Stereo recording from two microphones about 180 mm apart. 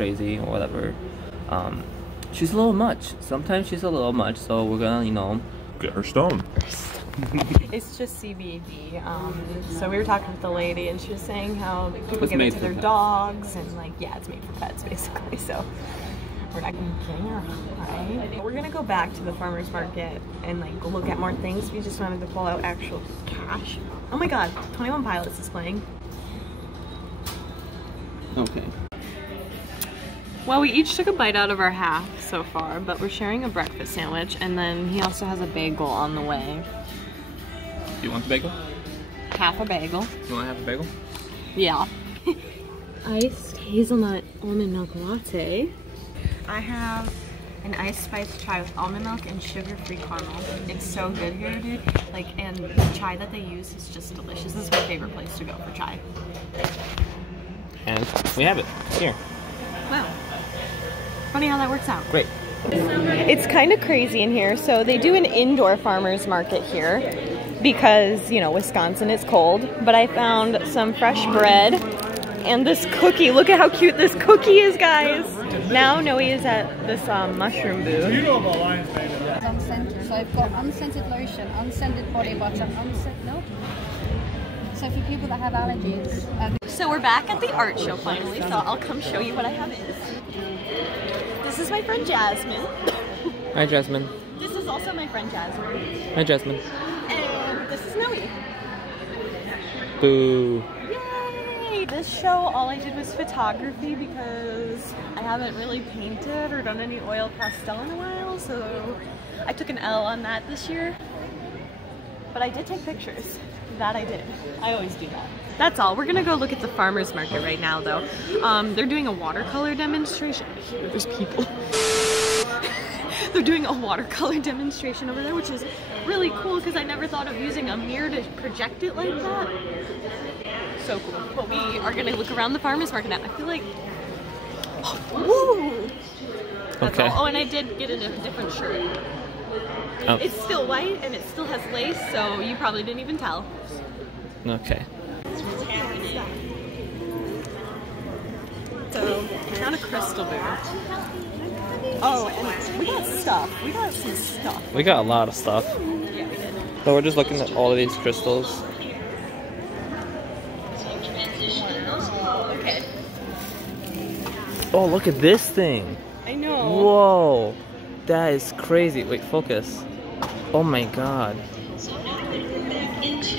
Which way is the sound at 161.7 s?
55° right (ahead or behind).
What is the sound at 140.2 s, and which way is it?
A woman's voice, 5° left (ahead or behind).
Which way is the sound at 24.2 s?
5° left (ahead or behind).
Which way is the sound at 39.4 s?
10° right (ahead or behind).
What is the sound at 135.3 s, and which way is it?
Speech, 15° right (ahead or behind).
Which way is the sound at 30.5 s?
5° right (ahead or behind).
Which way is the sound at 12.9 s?
20° left (ahead or behind).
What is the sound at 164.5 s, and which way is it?
Speech, 10° right (ahead or behind).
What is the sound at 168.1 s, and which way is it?
Speech, 5° left (ahead or behind).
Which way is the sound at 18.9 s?
Centre (ahead or behind).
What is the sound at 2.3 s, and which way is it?
Speech, 10° right (ahead or behind).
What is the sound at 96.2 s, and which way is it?
Speech, 25° right (ahead or behind).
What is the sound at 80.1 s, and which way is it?
Speech, 60° right (ahead or behind).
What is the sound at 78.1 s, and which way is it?
Speech, 55° right (ahead or behind).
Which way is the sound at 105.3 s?
20° left (ahead or behind).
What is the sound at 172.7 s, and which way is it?
Music, 50° right (ahead or behind).